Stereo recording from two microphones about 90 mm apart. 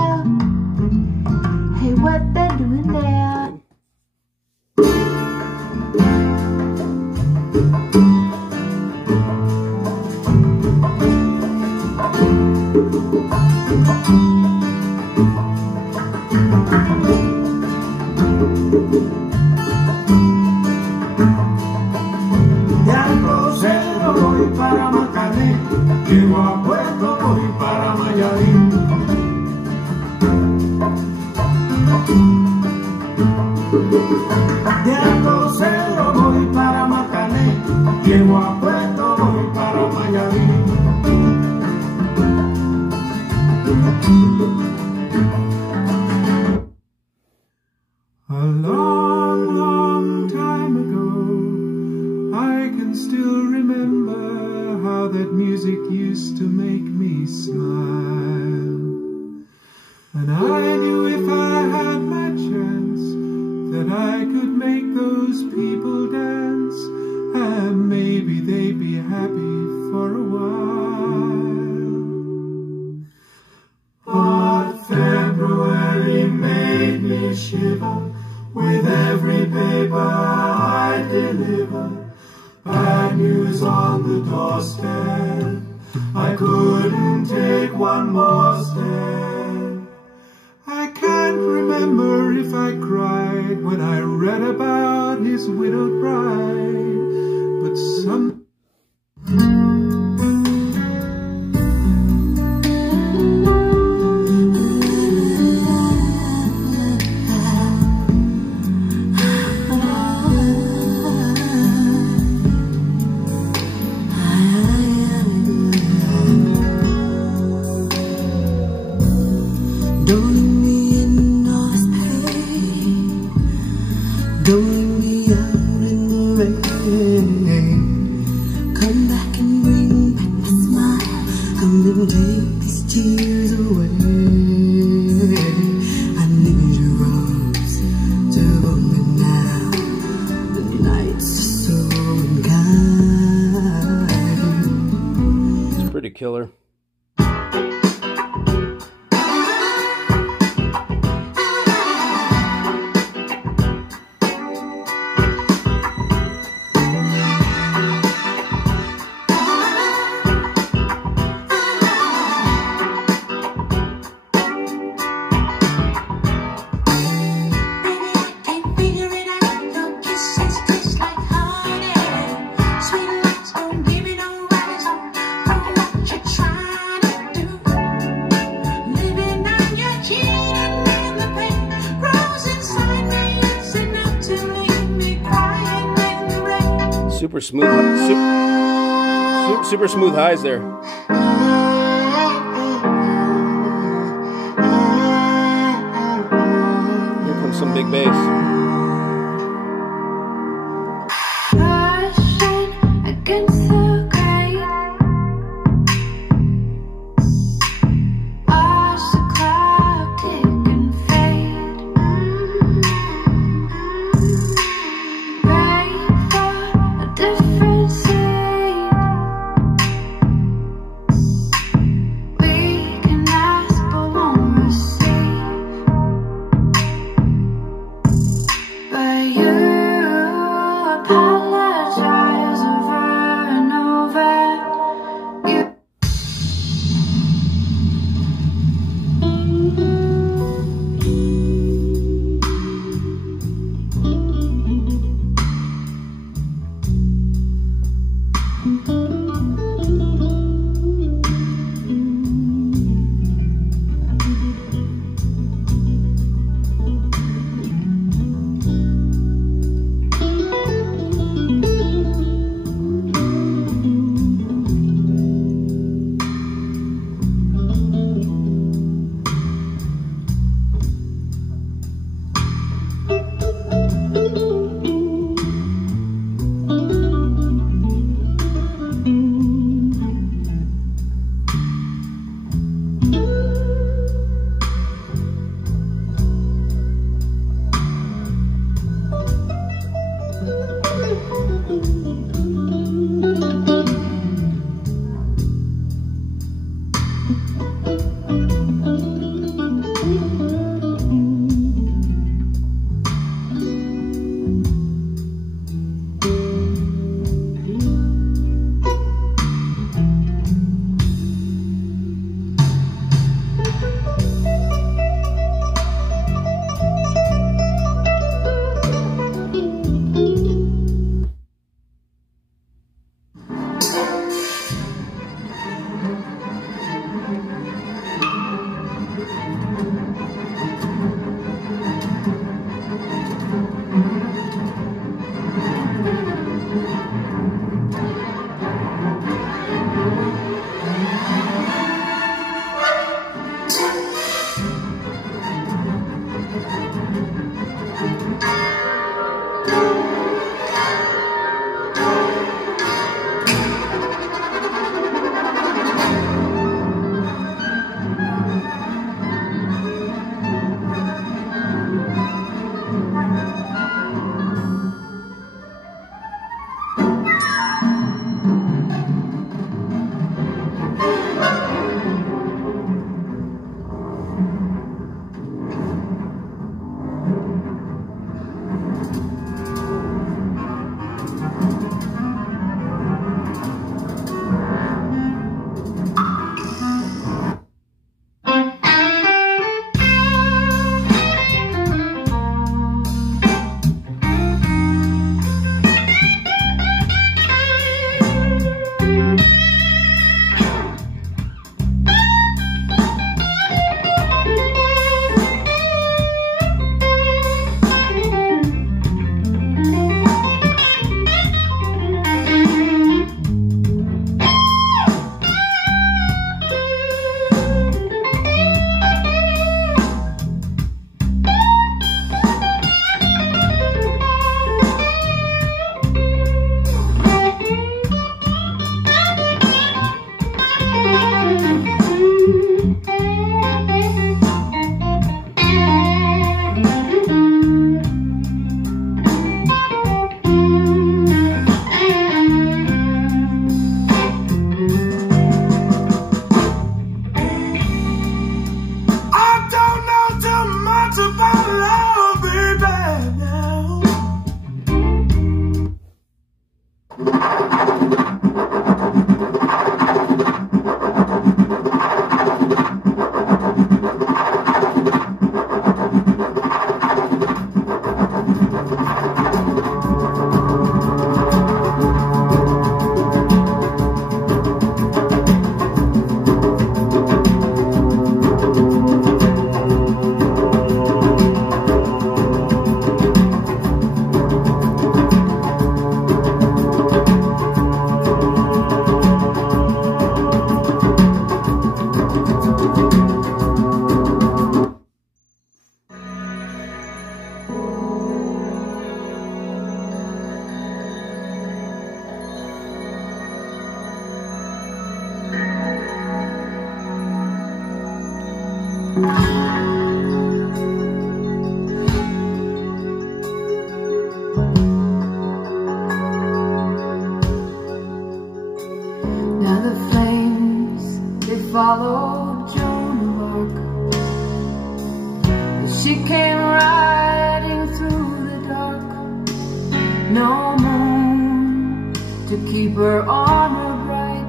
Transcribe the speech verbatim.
Hey, what they doing there? De Alto Cedro voy para Macané, llego a Puerto, voy para Mayarín. De Alto Cedro voy para Macané, llego a Puerto, voy para Mayarín. A long, long time ago, I can still remember how that music used to make me smile. And I knew if I had my chance that I could make those people dance, and maybe they'd be happy for a while. But February made me shiver with every paper I deliver. Bad news on the doorstep, I couldn't take one more step. I can't remember if I cried when I read about his widowed bride, but some Don't me in North Bay, don't me out in the rain. Come back and bring back my smile, come and take these tears away. I need your arms to hold me now, the nights are so unkind. It's pretty killer. Super smooth, super, super smooth highs there. Here comes some big bass. Followed Joan of Arc as she came riding through the dark. No moon to keep her armor bright,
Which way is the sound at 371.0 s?
45° left (ahead or behind).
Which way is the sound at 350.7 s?
45° right (ahead or behind).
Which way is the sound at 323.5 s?
40° left (ahead or behind).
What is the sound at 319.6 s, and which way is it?
Music, 50° right (ahead or behind).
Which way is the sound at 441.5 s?
55° right (ahead or behind).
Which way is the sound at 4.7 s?
45° right (ahead or behind).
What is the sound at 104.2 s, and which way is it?
Music, 25° left (ahead or behind).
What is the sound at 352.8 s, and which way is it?
Music, 45° right (ahead or behind).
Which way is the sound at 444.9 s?
50° left (ahead or behind).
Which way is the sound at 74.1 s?
35° left (ahead or behind).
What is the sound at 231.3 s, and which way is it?
Music, 35° left (ahead or behind).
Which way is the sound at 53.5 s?
35° left (ahead or behind).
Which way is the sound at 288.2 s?
60° right (ahead or behind).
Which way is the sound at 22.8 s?
35° left (ahead or behind).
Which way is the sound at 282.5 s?
60° right (ahead or behind).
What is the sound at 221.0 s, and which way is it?
Music, 55° right (ahead or behind).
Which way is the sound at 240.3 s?
60° right (ahead or behind).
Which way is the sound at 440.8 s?
60° right (ahead or behind).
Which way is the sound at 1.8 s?
40° right (ahead or behind).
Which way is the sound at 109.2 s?
55° right (ahead or behind).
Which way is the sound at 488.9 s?
55° right (ahead or behind).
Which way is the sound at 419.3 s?
55° right (ahead or behind).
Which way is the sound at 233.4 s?
40° right (ahead or behind).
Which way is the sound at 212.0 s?
50° right (ahead or behind).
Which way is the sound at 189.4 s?
35° right (ahead or behind).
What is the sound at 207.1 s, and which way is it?
Music, 55° right (ahead or behind).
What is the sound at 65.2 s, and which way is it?
Music, 35° left (ahead or behind).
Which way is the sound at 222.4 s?
35° left (ahead or behind).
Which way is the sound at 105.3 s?
25° left (ahead or behind).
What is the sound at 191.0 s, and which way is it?
Music, 40° right (ahead or behind).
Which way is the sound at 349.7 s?
40° left (ahead or behind).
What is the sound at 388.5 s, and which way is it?
Music, 55° right (ahead or behind).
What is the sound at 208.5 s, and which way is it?
Music, 30° left (ahead or behind).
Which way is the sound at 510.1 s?
50° right (ahead or behind).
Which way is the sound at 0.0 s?
40° left (ahead or behind).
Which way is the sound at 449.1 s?
45° left (ahead or behind).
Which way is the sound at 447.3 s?
50° right (ahead or behind).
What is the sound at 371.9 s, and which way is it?
Music, 40° left (ahead or behind).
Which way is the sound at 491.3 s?
40° left (ahead or behind).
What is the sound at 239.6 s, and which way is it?
Music, 35° left (ahead or behind).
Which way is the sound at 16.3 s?
50° right (ahead or behind).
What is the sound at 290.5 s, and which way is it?
Music, 60° right (ahead or behind).